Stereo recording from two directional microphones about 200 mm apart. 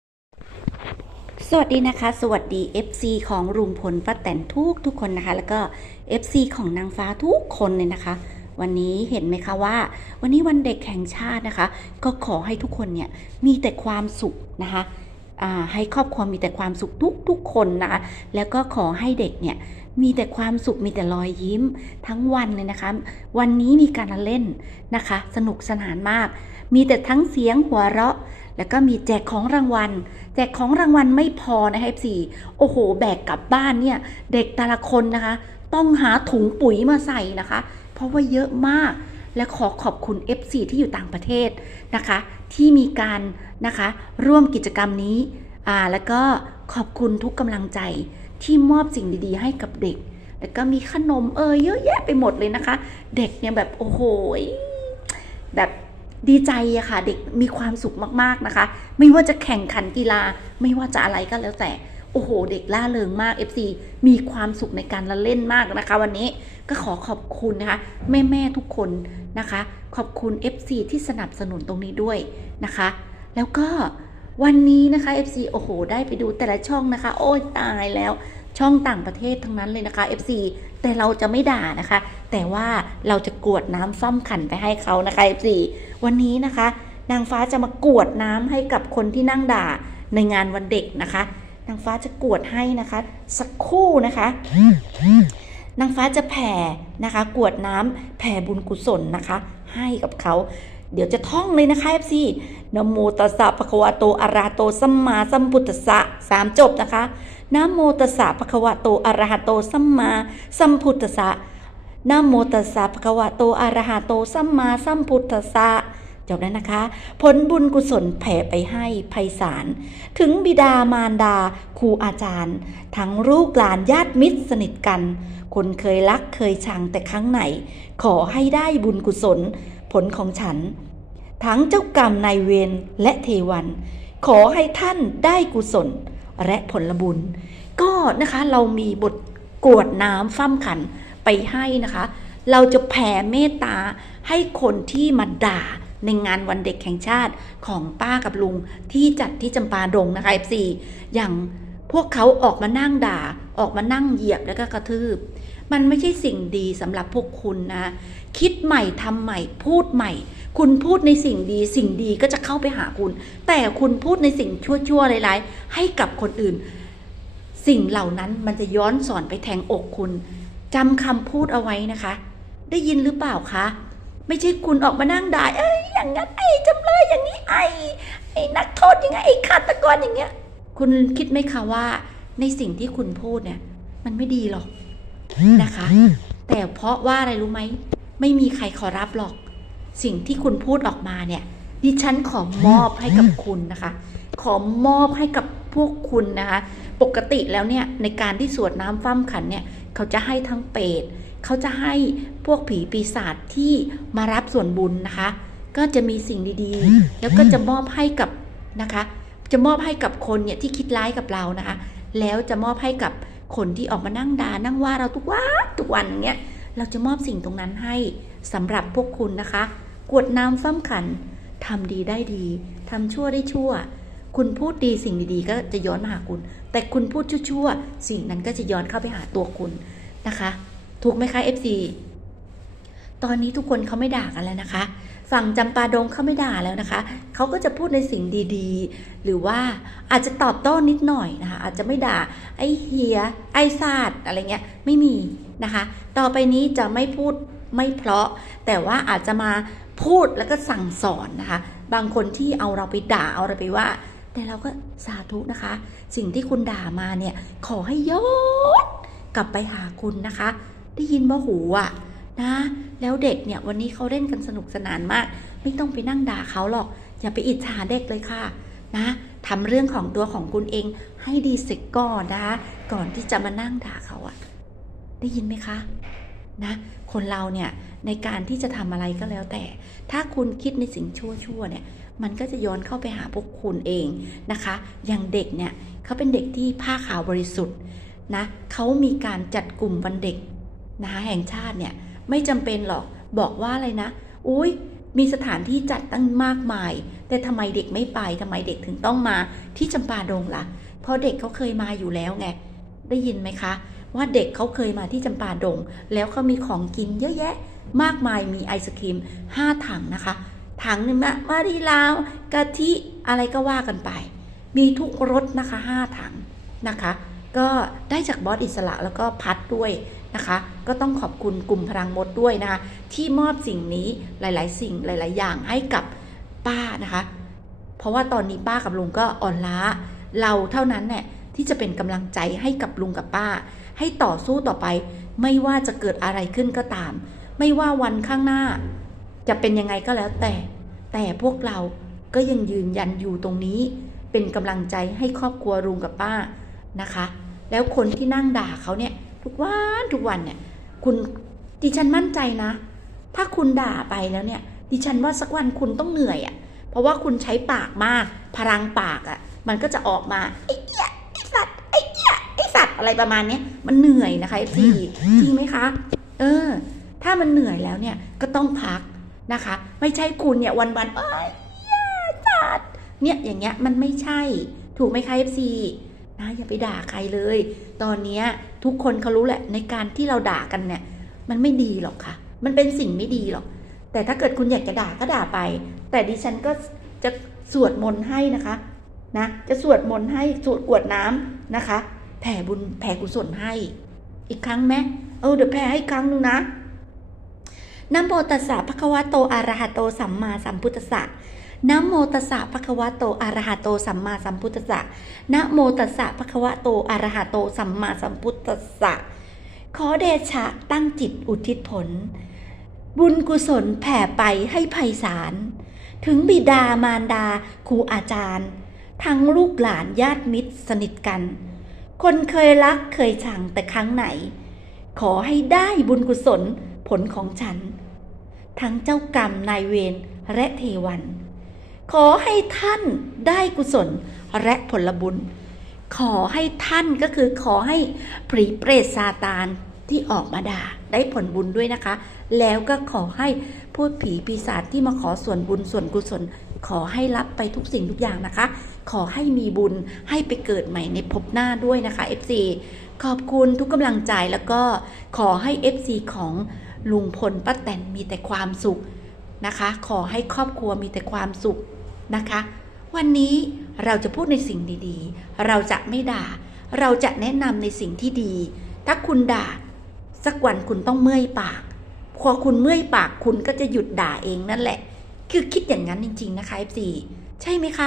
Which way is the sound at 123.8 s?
Centre (ahead or behind).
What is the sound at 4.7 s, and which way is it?
A woman's voice, 20° right (ahead or behind).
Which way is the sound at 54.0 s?
25° left (ahead or behind).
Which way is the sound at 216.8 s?
10° left (ahead or behind).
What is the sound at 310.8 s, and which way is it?
A woman's voice, 5° left (ahead or behind).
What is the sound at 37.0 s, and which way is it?
A woman's voice, 15° left (ahead or behind).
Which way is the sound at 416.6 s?
5° right (ahead or behind).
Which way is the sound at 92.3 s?
Centre (ahead or behind).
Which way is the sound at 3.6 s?
5° right (ahead or behind).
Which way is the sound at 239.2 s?
10° left (ahead or behind).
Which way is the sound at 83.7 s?
15° left (ahead or behind).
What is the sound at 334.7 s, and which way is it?
A woman's voice, 5° left (ahead or behind).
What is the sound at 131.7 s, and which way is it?
A woman's voice, 5° right (ahead or behind).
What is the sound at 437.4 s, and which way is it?
A woman's voice, 15° left (ahead or behind).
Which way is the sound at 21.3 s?
35° right (ahead or behind).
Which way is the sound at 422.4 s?
5° right (ahead or behind).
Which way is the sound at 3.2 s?
20° right (ahead or behind).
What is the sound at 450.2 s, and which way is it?
A woman's voice, centre (ahead or behind).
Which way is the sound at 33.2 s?
Centre (ahead or behind).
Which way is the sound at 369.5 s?
5° left (ahead or behind).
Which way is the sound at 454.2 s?
5° left (ahead or behind).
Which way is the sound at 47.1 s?
5° left (ahead or behind).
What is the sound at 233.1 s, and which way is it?
A woman's voice, 10° left (ahead or behind).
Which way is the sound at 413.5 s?
Centre (ahead or behind).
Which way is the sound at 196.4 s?
5° left (ahead or behind).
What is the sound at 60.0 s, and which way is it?
A woman's voice, 20° left (ahead or behind).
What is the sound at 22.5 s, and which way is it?
A woman's voice, 10° left (ahead or behind).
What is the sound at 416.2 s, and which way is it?
A woman's voice, 10° left (ahead or behind).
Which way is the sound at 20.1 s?
10° right (ahead or behind).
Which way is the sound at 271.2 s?
15° left (ahead or behind).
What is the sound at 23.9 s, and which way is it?
A woman's voice, 5° left (ahead or behind).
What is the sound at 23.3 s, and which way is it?
A woman's voice, 5° right (ahead or behind).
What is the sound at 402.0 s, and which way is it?
A woman's voice, 10° left (ahead or behind).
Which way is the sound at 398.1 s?
Centre (ahead or behind).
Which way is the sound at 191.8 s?
10° left (ahead or behind).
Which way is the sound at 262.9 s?
5° left (ahead or behind).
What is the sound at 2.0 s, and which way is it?
A woman's voice, 10° right (ahead or behind).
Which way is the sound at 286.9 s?
5° left (ahead or behind).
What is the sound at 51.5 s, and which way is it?
A woman's voice, 5° left (ahead or behind).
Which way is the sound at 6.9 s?
20° right (ahead or behind).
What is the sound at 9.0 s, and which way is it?
A woman's voice, 10° left (ahead or behind).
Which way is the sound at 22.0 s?
10° right (ahead or behind).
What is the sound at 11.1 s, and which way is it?
A woman's voice, 5° right (ahead or behind).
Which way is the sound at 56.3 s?
10° left (ahead or behind).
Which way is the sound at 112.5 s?
Centre (ahead or behind).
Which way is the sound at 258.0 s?
20° left (ahead or behind).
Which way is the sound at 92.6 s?
10° right (ahead or behind).